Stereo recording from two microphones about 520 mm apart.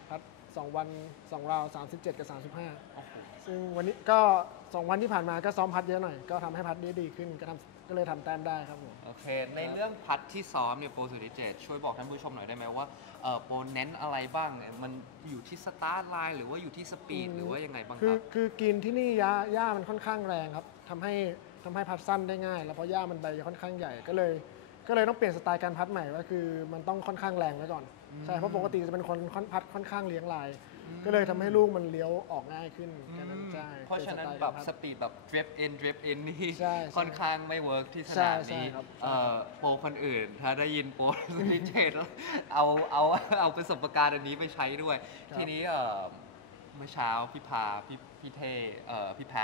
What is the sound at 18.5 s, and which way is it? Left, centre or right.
Speech, left.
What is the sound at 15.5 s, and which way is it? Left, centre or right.
Speech, right.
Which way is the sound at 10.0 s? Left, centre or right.
Right.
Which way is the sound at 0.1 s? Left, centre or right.
Left.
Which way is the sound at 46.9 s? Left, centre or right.
Right.